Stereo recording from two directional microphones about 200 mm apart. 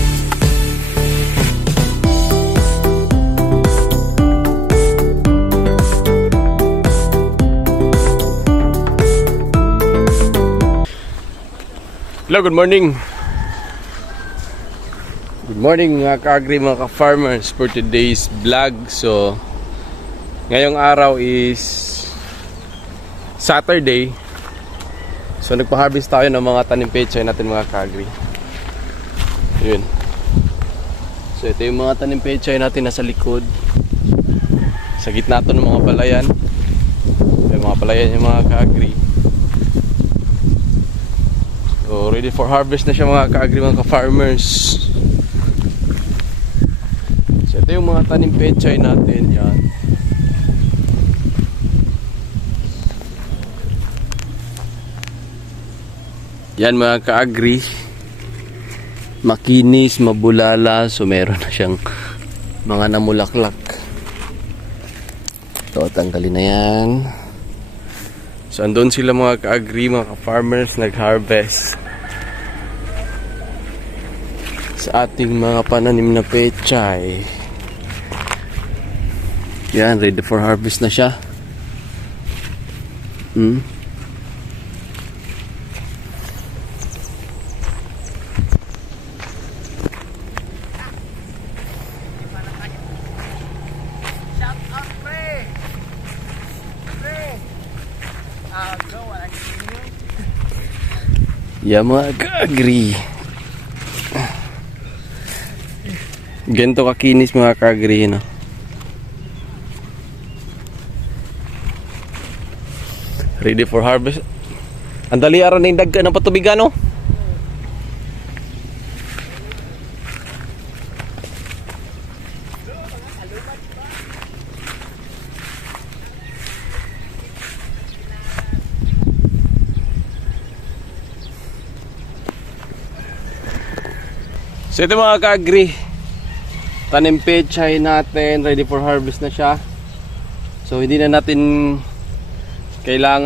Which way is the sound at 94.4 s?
20° left (ahead or behind).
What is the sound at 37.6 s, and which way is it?
Speech, centre (ahead or behind).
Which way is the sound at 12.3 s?
Centre (ahead or behind).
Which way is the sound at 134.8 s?
10° left (ahead or behind).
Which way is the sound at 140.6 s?
5° right (ahead or behind).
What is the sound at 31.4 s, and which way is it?
Speech, centre (ahead or behind).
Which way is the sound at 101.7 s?
10° left (ahead or behind).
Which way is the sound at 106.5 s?
10° left (ahead or behind).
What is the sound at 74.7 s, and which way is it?
Speech, 20° left (ahead or behind).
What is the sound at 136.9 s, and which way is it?
Speech, 5° left (ahead or behind).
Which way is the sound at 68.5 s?
5° right (ahead or behind).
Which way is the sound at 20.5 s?
5° right (ahead or behind).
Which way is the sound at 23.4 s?
10° right (ahead or behind).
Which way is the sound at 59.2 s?
20° left (ahead or behind).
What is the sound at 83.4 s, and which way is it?
Speech, 15° left (ahead or behind).